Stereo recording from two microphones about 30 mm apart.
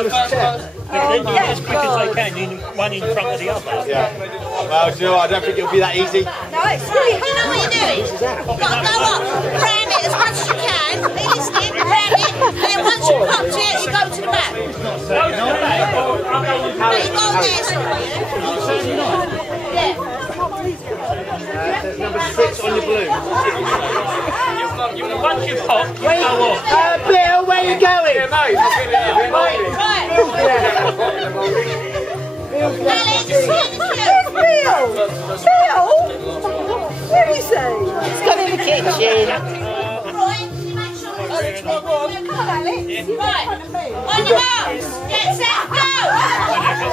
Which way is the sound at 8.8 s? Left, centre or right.
Centre.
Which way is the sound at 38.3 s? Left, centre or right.
Right.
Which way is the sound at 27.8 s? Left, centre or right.
Left.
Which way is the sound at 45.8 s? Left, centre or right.
Left.